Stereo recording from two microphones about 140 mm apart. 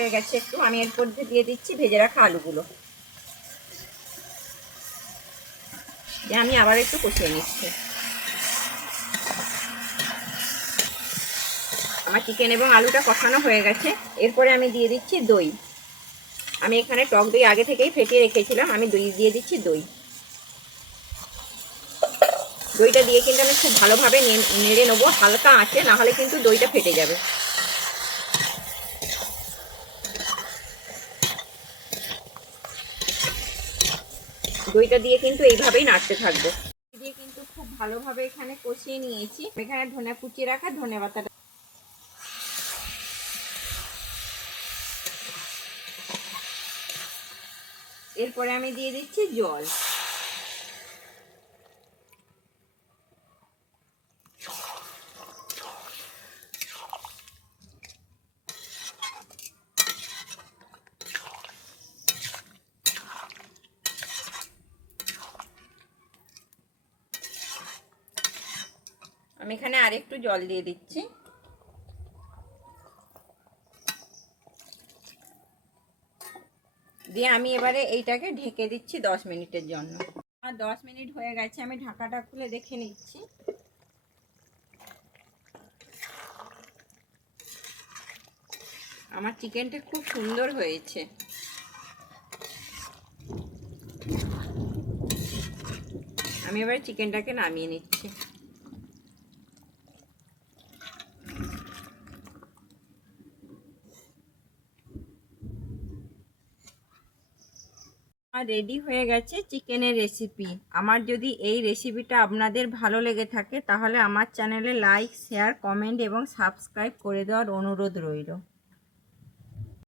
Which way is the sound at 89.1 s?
90° right.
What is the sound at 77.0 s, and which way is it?
A woman's voice, 70° right (ahead or behind).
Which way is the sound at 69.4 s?
60° right (ahead or behind).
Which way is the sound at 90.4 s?
85° right.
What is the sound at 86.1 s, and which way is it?
Drip, 10° right (ahead or behind).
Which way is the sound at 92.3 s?
25° right (ahead or behind).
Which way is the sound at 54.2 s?
Centre (ahead or behind).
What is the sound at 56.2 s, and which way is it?
Whispering, 10° left (ahead or behind).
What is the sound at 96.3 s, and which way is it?
Speech, 90° right.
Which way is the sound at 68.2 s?
5° right (ahead or behind).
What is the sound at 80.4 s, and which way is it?
Speech, 35° right (ahead or behind).